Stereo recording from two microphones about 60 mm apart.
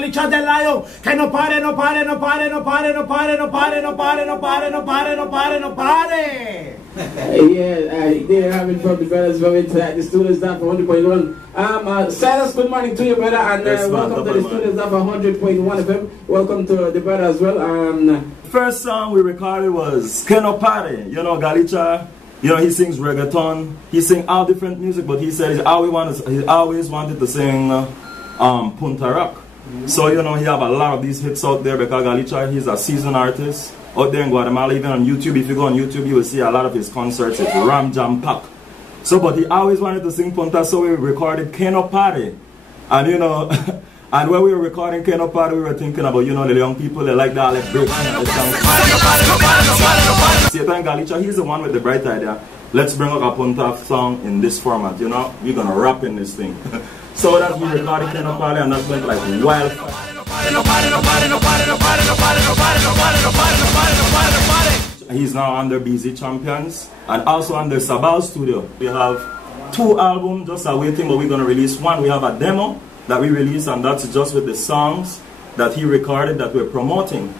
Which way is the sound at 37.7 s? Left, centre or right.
Centre.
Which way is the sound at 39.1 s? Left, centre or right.
Centre.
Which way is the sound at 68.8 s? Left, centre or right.
Centre.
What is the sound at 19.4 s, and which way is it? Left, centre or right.
A man's voice, centre.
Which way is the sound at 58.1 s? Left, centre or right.
Centre.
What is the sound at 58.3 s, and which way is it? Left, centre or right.
Speech, centre.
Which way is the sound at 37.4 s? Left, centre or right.
Right.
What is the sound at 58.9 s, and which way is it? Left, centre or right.
Music, centre.